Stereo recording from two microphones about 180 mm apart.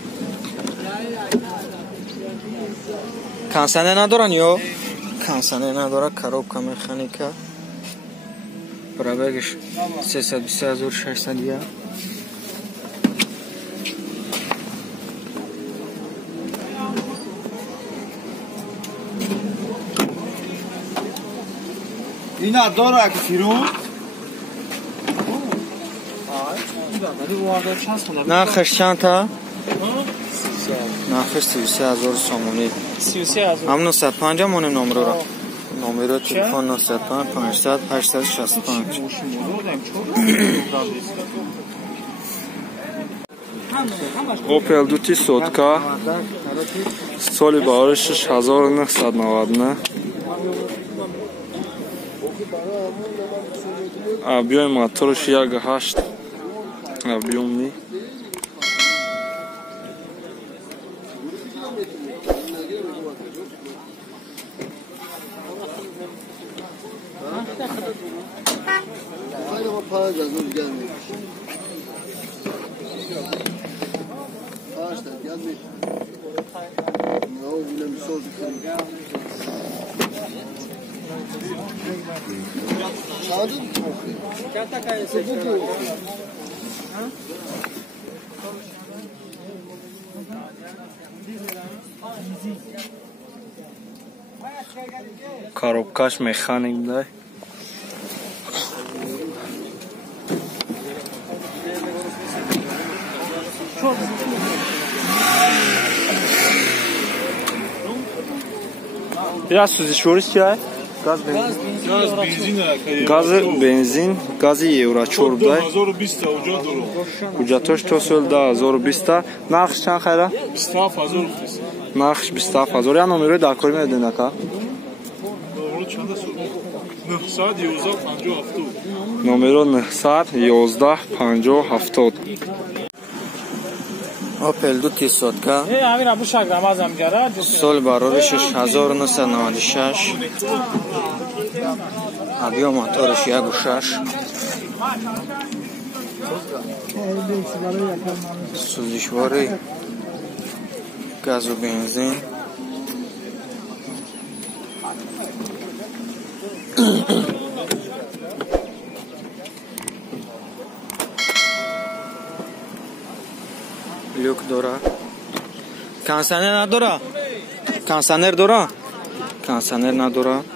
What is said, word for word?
Канцеле надоран ё? Канцеле надорад, коробка механика. Пробегиш сесад бисту ҳазор шашсад як. Ина дорак фиру? Нархаш чанда? Нархаш سی و سه هزار сомонӣ. سی و се ҳазор. Ҳам нӯҳсад и панҷ монем номеро. Номеро телефон нӯҳсад и панҷ панҷсад ҳаштсад и шаст и панҷ. Opel дути сотка. Соли баҳори шаш ҳазор и нӯҳсад и навад и не. Объем мотораш як ҳашт. Объемный. Коробкаш механик дай. Я сузишвориш чиай? Газ бензин. Газ бензин, гази евро чорб дай. две тысячи двести уҷат дорам. Уҷатош то сол две тысячи двести. Нархш чанд хайра? бисту ҳафт ҳазор. Нархш бисту ҳафт ҳазор. Я номеро даркорӣ меден ака? нӯҳсад и ёздаҳ панҷоҳ ҳафтод. Номеро нӯҳсад и ёздаҳ панҷоҳ ҳафтод. Opel дути сотка. Сол барори шаш ҳазор и нӯҳсад и навад и шаш. Объем мотораш як и шаш. Сузишвори газу бензин. Люк дора. Кондиционер надора? Кондиционер дора? Кондиционер надора.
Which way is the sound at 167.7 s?
25° right (ahead or behind).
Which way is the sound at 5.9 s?
15° right (ahead or behind).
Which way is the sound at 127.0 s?
55° right (ahead or behind).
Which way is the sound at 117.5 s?
Centre (ahead or behind).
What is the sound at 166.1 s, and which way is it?
A man's voice, 30° right (ahead or behind).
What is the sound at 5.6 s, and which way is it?
Speech, 30° right (ahead or behind).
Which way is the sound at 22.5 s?
35° right (ahead or behind).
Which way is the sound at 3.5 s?
15° right (ahead or behind).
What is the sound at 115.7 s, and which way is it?
Speech, 50° right (ahead or behind).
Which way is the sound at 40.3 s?
10° right (ahead or behind).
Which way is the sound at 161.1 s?
Centre (ahead or behind).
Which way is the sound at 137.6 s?
5° right (ahead or behind).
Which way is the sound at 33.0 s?
45° right (ahead or behind).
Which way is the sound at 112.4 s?
70° right (ahead or behind).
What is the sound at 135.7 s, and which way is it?
Speech, 30° left (ahead or behind).